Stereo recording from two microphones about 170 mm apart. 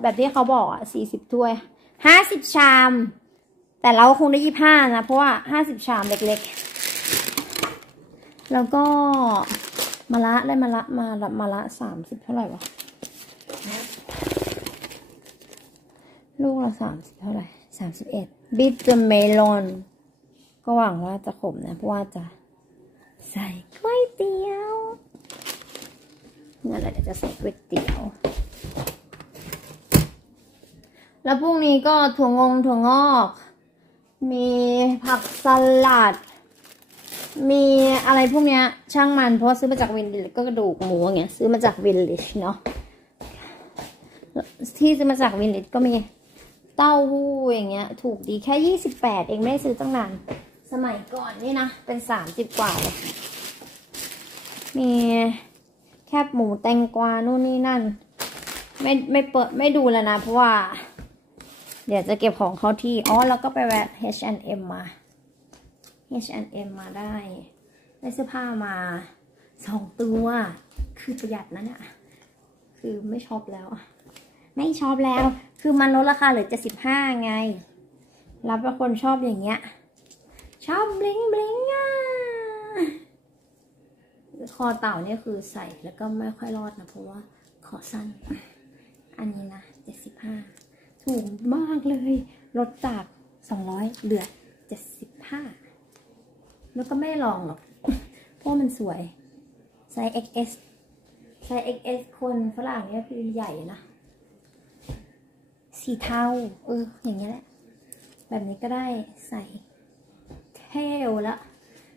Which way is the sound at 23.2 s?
10° left (ahead or behind).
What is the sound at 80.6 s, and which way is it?
Cat, 10° left (ahead or behind).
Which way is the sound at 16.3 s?
20° left (ahead or behind).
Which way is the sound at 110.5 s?
10° left (ahead or behind).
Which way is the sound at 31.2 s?
20° left (ahead or behind).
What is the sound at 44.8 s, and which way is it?
Speech, 10° left (ahead or behind).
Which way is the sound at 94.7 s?
10° left (ahead or behind).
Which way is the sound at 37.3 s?
15° left (ahead or behind).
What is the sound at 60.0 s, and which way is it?
Speech, 20° left (ahead or behind).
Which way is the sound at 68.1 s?
10° left (ahead or behind).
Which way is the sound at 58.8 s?
30° left (ahead or behind).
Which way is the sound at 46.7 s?
25° left (ahead or behind).